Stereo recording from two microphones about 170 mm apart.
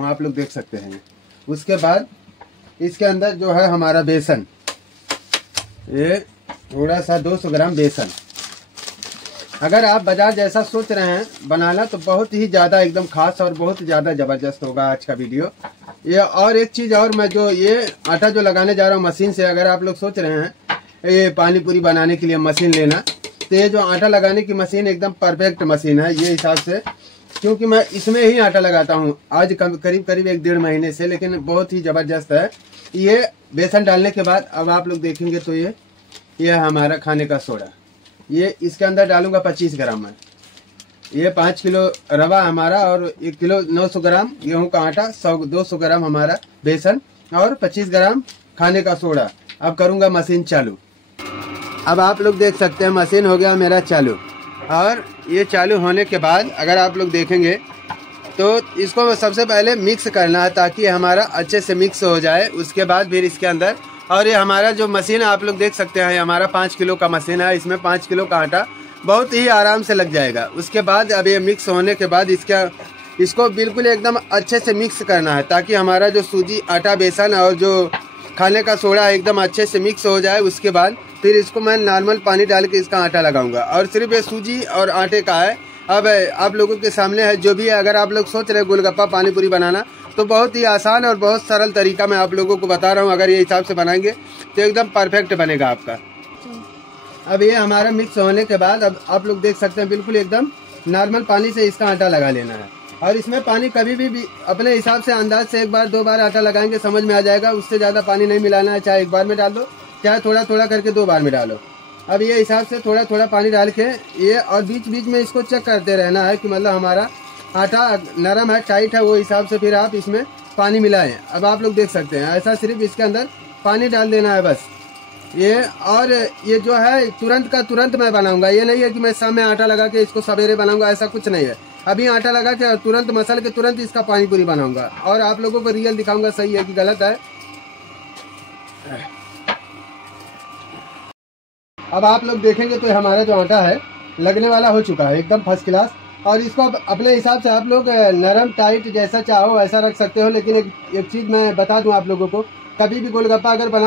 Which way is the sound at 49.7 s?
85° left.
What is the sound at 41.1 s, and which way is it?
Speech, 80° left.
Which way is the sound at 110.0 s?
75° left (ahead or behind).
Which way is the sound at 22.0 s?
70° left (ahead or behind).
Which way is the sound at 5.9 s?
65° left (ahead or behind).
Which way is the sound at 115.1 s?
85° left.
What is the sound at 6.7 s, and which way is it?
Speech, 55° left (ahead or behind).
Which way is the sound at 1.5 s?
60° left (ahead or behind).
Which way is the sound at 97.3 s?
65° left (ahead or behind).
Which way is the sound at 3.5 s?
70° left (ahead or behind).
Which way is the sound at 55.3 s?
5° right (ahead or behind).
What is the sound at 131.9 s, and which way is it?
A man's voice, 90° left.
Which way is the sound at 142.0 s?
40° left (ahead or behind).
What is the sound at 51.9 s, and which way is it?
A man's voice, 20° left (ahead or behind).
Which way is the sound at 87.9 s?
20° right (ahead or behind).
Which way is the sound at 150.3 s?
40° left (ahead or behind).